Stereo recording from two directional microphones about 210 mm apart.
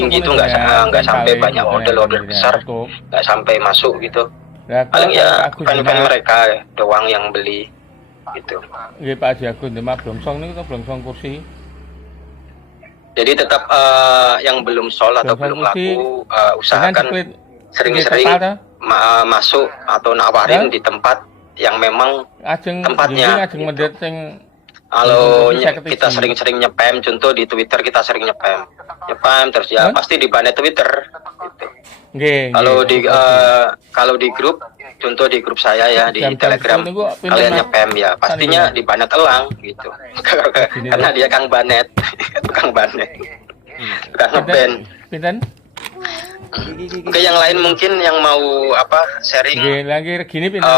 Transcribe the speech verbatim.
tinggi itu nggak ya, nggak sampai banyak order-order besar, nggak sampai masuk gitu. Ya, paling ya fan-fan mereka ya, doang yang beli gitu. Nggih Pak Haji Agus, nek blongsong niku blongsong kursi. Jadi tetap uh, yang belum sold atau belum laku uh, usahakan sering-sering ma masuk atau nawarin ya? Di tempat yang memang ajeng, tempatnya. Ajeng gitu. Kalau kita sering-sering nyepam, contoh di Twitter kita sering nyepam, nyepam terus ya huh? pasti di banner Twitter. Gitu. Okay, kalau okay, di okay. Uh, kalau di grup, contoh di grup saya ya di jam Telegram, kalian nyepam ya pastinya di banet elang gitu. Karena dia kang banet, tukang banet, bukan ngeban. Oke, yang lain mungkin yang mau apa sharing. Oke, lagi gini pinten.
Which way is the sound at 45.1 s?
Centre (ahead or behind).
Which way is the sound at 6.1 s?
50° left (ahead or behind).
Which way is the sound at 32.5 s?
50° left (ahead or behind).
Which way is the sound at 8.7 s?
5° right (ahead or behind).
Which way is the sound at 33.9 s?
50° left (ahead or behind).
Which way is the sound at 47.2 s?
55° left (ahead or behind).